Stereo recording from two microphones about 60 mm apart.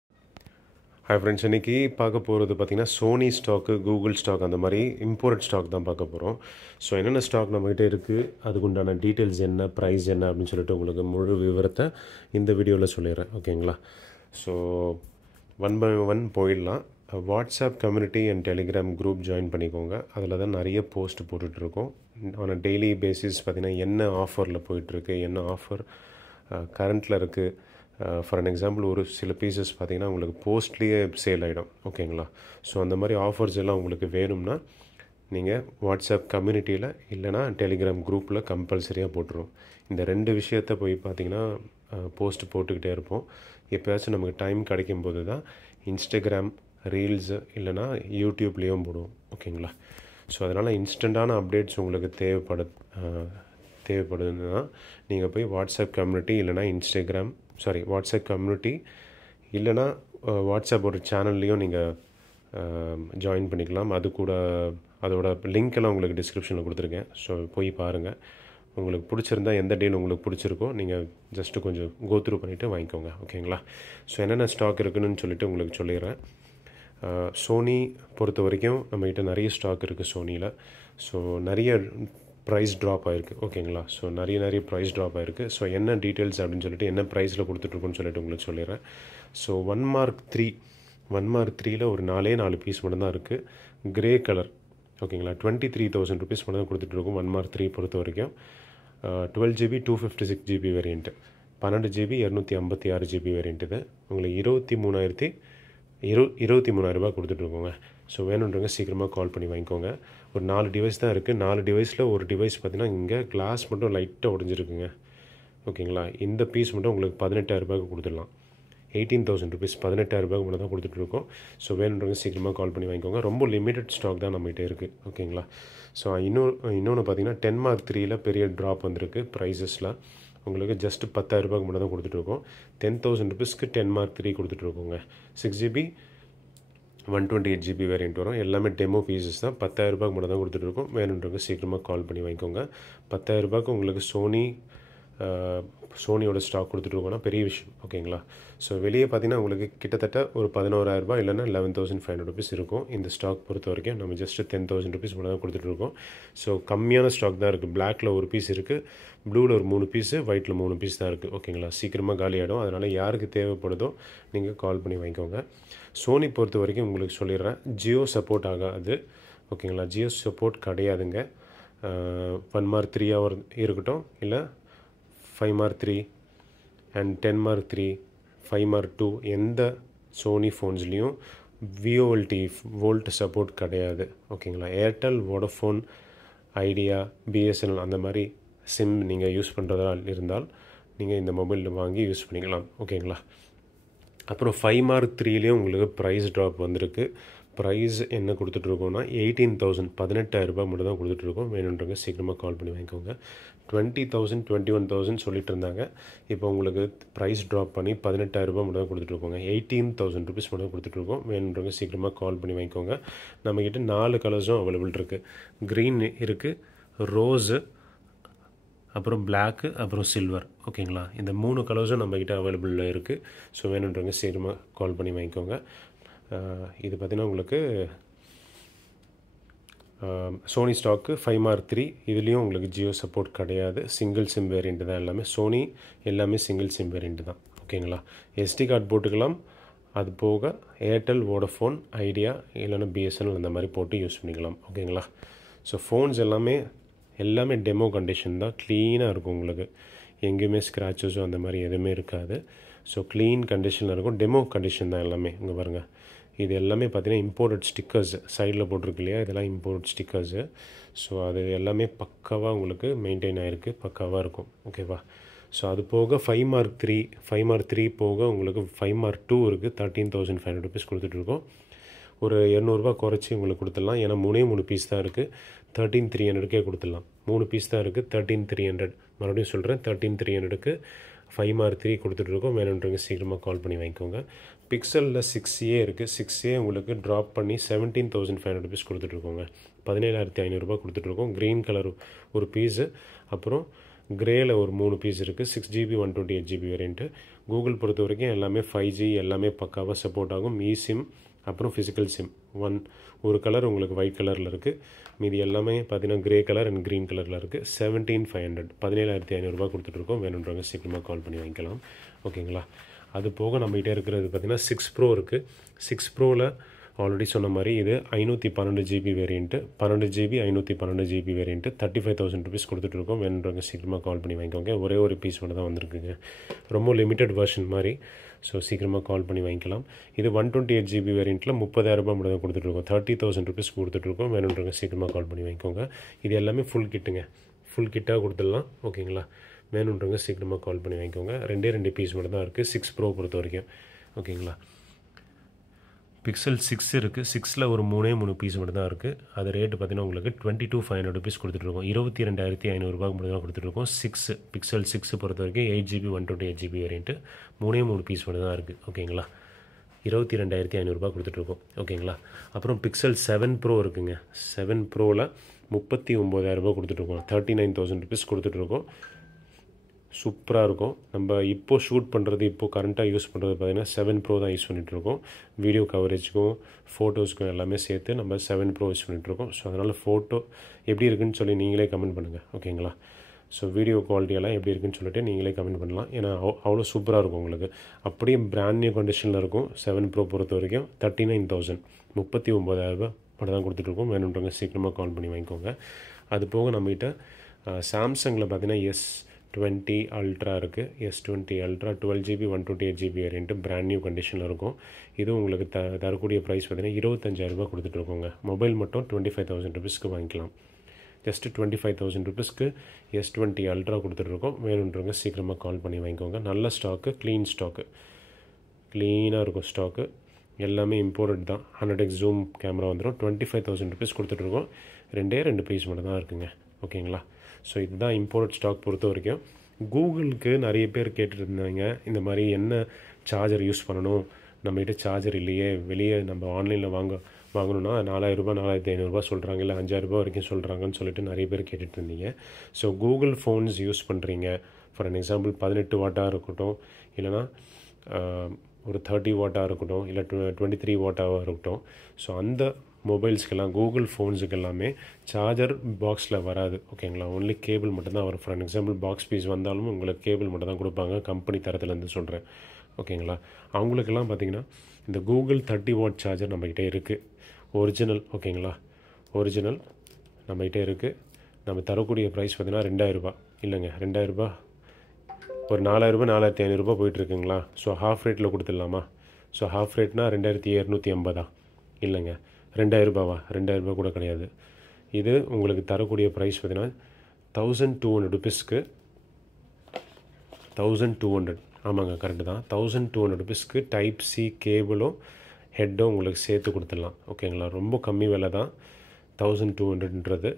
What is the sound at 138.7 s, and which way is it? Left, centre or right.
Speech, right.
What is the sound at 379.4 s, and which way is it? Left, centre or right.
Speech, right.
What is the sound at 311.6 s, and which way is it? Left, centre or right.
Speech, right.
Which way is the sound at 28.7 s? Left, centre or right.
Right.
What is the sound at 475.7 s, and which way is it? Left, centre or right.
Speech, right.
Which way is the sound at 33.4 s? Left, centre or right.
Right.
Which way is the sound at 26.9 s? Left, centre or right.
Right.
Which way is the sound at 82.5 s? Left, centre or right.
Right.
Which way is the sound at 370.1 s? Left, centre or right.
Right.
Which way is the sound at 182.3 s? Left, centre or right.
Right.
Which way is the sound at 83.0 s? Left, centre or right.
Right.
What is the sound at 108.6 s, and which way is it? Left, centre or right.
Speech, right.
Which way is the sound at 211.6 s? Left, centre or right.
Right.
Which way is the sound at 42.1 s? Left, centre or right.
Right.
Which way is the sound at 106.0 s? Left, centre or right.
Right.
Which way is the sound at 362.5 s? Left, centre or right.
Right.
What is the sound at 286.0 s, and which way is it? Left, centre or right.
Speech, right.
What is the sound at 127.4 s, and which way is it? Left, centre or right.
Speech, right.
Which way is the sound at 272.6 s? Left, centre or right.
Right.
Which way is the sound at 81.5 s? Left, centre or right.
Right.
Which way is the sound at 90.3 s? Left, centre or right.
Right.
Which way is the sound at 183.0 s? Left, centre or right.
Right.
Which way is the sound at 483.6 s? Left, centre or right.
Right.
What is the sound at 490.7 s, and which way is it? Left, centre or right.
Speech, right.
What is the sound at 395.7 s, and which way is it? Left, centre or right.
Speech, right.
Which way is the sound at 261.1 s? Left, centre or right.
Right.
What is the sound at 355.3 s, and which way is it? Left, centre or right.
Speech, right.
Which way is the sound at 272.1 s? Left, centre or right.
Right.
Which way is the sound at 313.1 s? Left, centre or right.
Right.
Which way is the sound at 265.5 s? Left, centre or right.
Right.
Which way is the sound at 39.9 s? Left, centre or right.
Right.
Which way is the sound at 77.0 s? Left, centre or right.
Right.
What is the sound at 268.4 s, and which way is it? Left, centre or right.
Speech, right.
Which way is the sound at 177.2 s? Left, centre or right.
Right.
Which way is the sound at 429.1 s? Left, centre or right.
Right.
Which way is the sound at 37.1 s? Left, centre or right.
Right.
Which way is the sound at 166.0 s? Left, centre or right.
Right.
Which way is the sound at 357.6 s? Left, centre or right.
Right.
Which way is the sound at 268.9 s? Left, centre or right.
Right.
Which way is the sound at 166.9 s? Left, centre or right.
Right.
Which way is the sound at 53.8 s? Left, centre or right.
Right.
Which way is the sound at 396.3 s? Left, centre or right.
Right.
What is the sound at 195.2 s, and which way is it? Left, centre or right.
Speech, right.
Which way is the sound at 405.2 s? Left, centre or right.
Right.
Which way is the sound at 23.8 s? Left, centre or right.
Right.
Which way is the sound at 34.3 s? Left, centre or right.
Right.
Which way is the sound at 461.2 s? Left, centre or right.
Right.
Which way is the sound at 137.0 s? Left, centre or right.
Right.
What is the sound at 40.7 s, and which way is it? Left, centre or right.
Speech, right.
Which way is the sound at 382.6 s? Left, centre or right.
Right.